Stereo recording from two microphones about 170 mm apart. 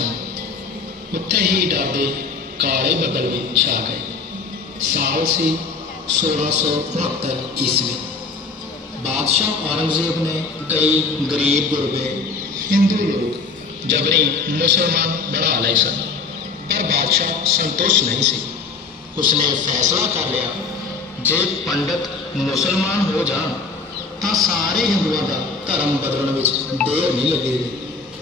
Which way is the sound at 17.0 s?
55° right (ahead or behind).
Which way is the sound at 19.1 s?
50° right (ahead or behind).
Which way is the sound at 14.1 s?
75° right (ahead or behind).